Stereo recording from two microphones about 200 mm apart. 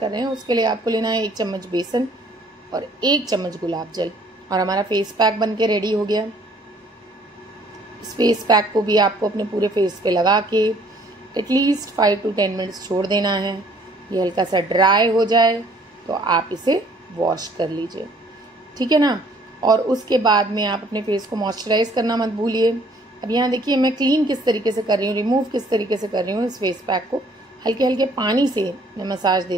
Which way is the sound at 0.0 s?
20° right (ahead or behind).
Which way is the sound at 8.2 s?
20° right (ahead or behind).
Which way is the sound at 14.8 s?
20° right (ahead or behind).